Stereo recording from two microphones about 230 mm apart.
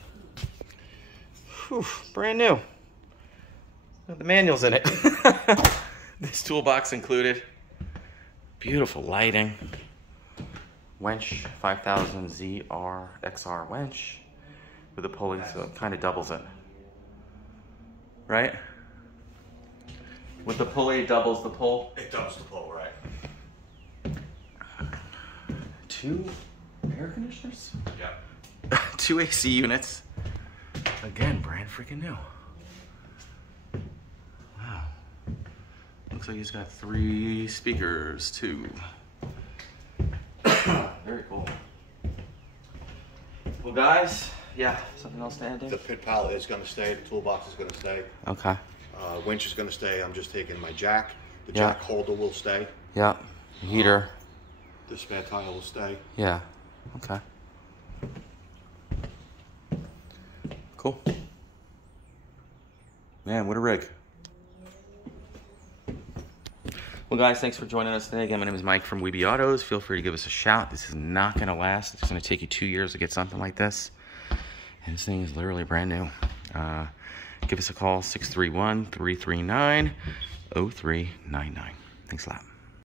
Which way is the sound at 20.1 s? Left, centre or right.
Centre.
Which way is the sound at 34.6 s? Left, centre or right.
Centre.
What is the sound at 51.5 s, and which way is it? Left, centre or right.
Speech, centre.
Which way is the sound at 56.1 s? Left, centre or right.
Centre.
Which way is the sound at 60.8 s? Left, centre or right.
Centre.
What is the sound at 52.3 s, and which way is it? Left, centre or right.
Speech, left.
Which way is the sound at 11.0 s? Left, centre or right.
Centre.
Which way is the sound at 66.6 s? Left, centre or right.
Centre.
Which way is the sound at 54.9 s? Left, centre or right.
Left.